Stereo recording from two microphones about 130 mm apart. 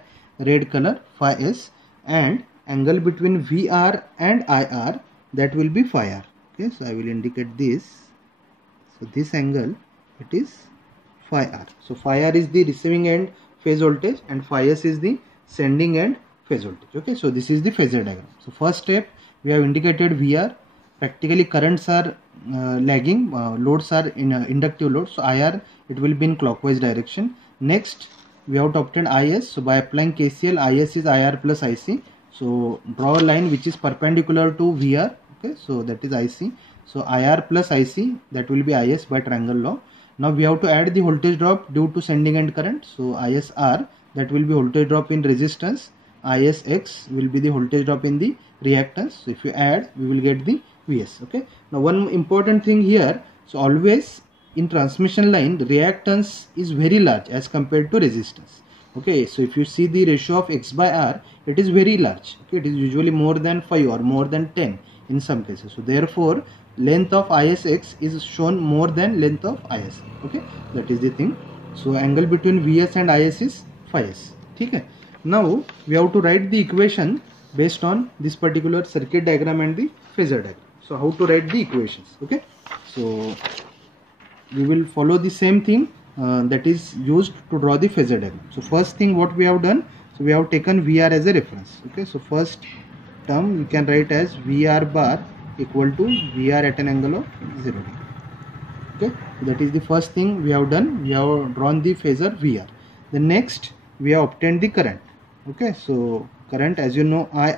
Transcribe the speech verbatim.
red color phi s, and angle between V R and I R, that will be phi r. Okay, so I will indicate this. So this angle, it is phi r. So phi r is the receiving end phase voltage and phi s is the sending end phase voltage. Okay, so this is the phasor diagram. So first step, we have indicated V R. Practically currents are uh, lagging, uh, loads are in uh, inductive loads. So I R, it will be in clockwise direction. Next, we have to obtain I S. So by applying K C L, I S is I R plus I C. So draw a line which is perpendicular to V R. Okay, so that is I C. So I R plus I C, that will be I S by triangle law. Now we have to add the voltage drop due to sending end current. So I S R, that will be voltage drop in resistance. I S X will be the voltage drop in the reactance. So if you add, we will get the V S. Okay. Now one important thing here. So always in transmission line, the reactance is very large as compared to resistance. Okay. So if you see the ratio of X by R, it is very large. Okay. It is usually more than five or more than ten in some cases. So therefore, length of I S X is shown more than length of I S. Okay. That is the thing. So angle between V S and I S is phi s. Okay. Now we have to write the equation based on this particular circuit diagram and the phasor diagram. So how to write the equations? Okay. So we will follow the same thing uh, that is used to draw the phasor diagram. So first thing what we have done, so we have taken V R as a reference. Okay. So first term we can write as V R bar equal to V R at an angle of zero degree. Okay. So that is the first thing we have done. We have drawn the phasor V R. The next, we have obtained the current. Okay, so current, as you know, I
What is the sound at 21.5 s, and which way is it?
Speech, 40° right (ahead or behind).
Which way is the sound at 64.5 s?
40° right (ahead or behind).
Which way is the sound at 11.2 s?
65° right (ahead or behind).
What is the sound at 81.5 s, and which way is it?
Speech, 40° right (ahead or behind).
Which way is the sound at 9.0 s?
65° right (ahead or behind).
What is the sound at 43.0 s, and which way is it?
Speech, 40° right (ahead or behind).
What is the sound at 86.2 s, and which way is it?
Speech, 40° right (ahead or behind).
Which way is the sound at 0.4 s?
50° right (ahead or behind).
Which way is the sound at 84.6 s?
35° right (ahead or behind).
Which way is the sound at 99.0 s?
40° right (ahead or behind).